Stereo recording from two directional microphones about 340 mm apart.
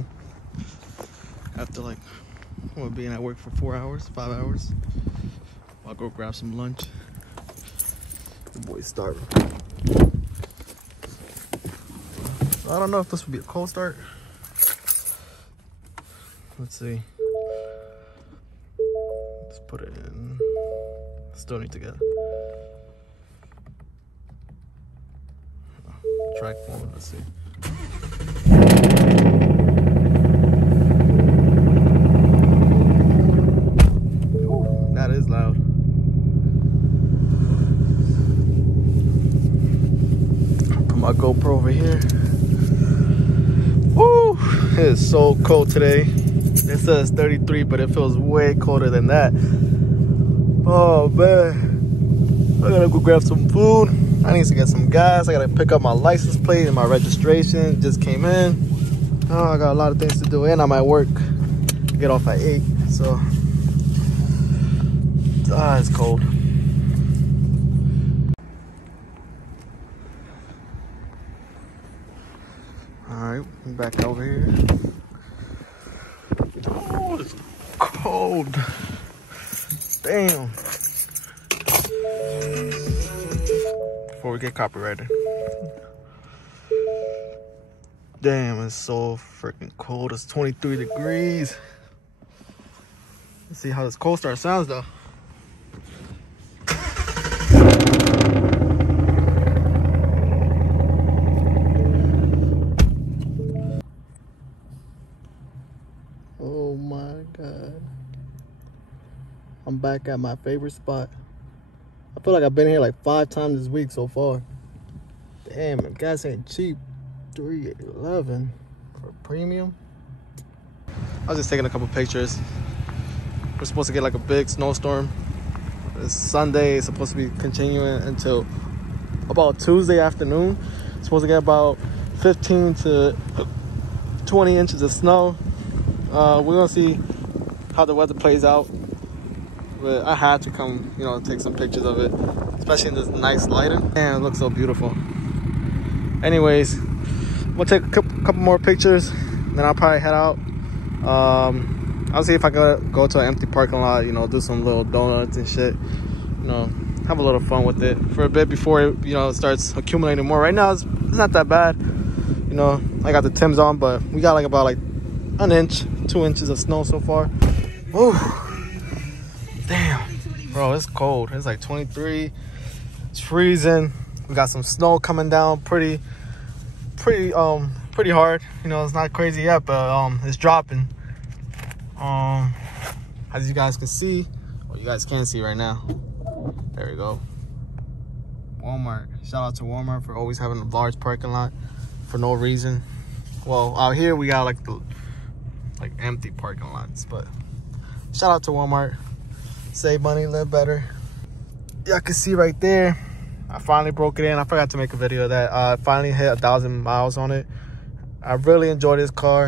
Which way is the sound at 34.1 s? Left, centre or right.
Centre.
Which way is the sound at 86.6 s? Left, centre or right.
Centre.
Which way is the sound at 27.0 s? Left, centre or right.
Centre.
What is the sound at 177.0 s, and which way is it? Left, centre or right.
Speech, centre.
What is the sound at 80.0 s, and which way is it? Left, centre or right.
Speech, centre.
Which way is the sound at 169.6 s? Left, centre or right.
Centre.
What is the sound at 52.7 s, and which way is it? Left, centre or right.
Speech, centre.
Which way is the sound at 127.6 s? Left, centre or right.
Centre.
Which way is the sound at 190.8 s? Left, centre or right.
Centre.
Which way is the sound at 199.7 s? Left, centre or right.
Centre.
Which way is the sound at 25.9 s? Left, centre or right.
Centre.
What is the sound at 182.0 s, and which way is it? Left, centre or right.
Zipper, centre.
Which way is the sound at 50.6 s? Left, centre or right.
Centre.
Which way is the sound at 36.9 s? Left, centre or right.
Centre.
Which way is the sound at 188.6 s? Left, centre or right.
Centre.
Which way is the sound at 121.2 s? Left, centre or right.
Centre.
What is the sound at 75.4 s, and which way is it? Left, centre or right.
Vehicle, centre.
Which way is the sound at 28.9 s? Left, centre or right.
Right.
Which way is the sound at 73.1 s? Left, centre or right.
Centre.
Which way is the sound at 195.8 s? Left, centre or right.
Centre.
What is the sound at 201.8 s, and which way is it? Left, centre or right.
Speech, centre.